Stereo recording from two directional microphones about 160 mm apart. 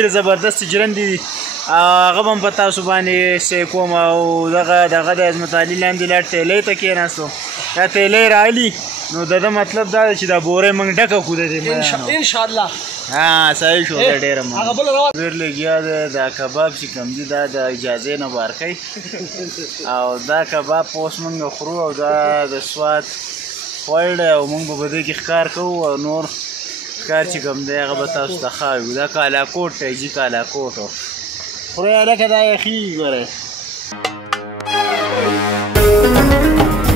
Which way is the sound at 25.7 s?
20° right (ahead or behind).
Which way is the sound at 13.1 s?
10° right (ahead or behind).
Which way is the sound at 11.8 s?
30° left (ahead or behind).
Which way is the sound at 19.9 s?
15° right (ahead or behind).